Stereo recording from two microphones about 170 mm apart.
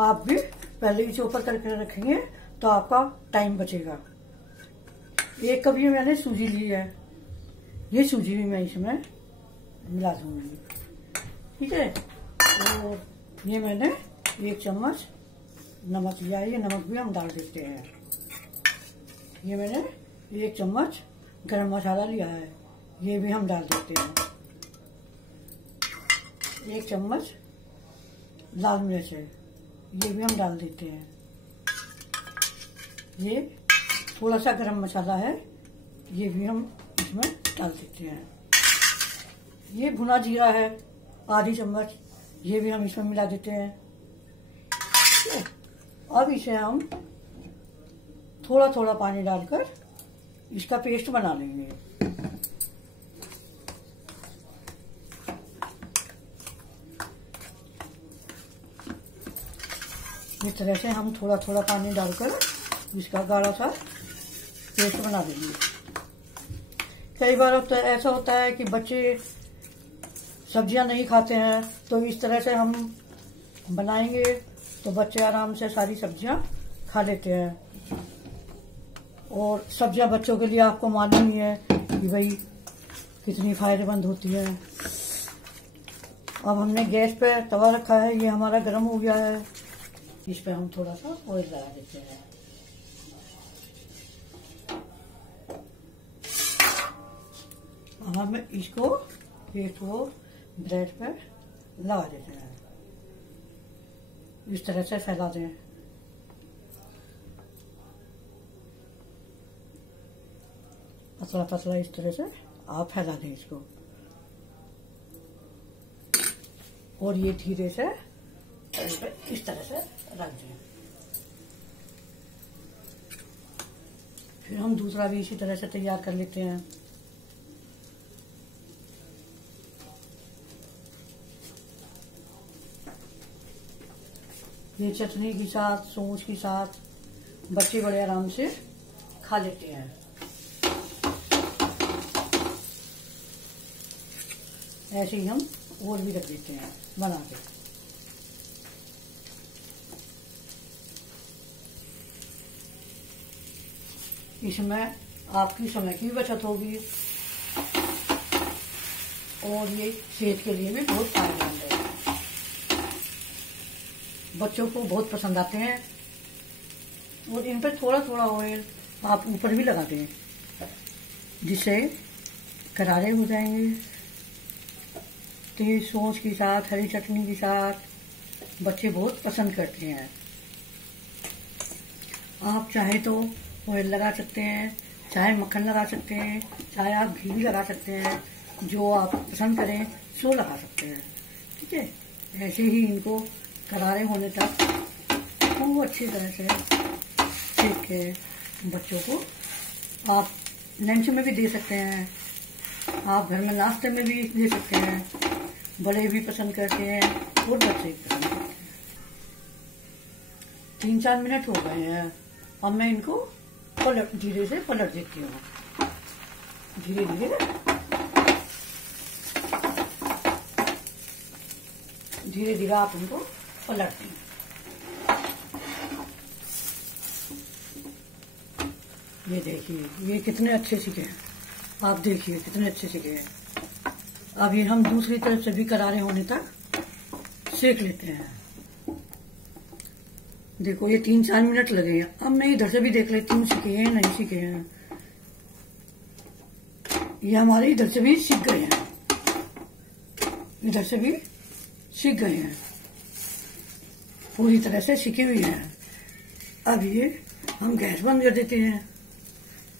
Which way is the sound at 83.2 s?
25° left (ahead or behind).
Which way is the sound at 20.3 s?
30° left (ahead or behind).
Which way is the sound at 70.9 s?
25° left (ahead or behind).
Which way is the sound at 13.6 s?
30° left (ahead or behind).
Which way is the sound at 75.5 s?
20° left (ahead or behind).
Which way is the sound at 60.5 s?
25° left (ahead or behind).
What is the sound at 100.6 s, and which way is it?
Speech, 30° left (ahead or behind).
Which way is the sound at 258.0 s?
85° left.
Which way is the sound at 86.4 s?
15° left (ahead or behind).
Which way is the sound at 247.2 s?
50° left (ahead or behind).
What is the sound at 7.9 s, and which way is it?
Speech, 15° left (ahead or behind).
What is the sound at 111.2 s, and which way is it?
Speech, 25° left (ahead or behind).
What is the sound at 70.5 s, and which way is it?
A woman's voice, 25° left (ahead or behind).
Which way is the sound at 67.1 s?
25° left (ahead or behind).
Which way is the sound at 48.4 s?
30° left (ahead or behind).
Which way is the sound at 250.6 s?
45° left (ahead or behind).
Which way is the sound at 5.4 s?
15° left (ahead or behind).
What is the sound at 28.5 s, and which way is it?
A woman's voice, 25° left (ahead or behind).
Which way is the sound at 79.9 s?
25° left (ahead or behind).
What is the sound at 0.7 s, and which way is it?
Speech, 15° left (ahead or behind).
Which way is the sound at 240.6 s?
65° left (ahead or behind).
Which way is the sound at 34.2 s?
30° left (ahead or behind).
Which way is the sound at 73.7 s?
20° left (ahead or behind).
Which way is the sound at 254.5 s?
45° left (ahead or behind).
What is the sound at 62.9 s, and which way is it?
A woman's voice, 30° left (ahead or behind).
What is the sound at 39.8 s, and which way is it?
A woman's voice, 30° left (ahead or behind).